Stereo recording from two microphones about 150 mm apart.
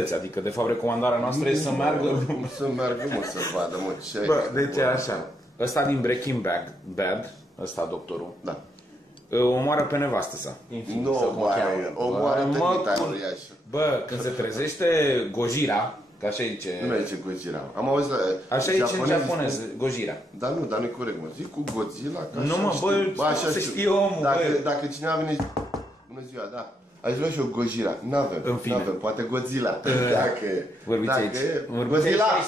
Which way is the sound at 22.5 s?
15° left (ahead or behind).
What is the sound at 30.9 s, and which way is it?
A man's voice, 20° left (ahead or behind).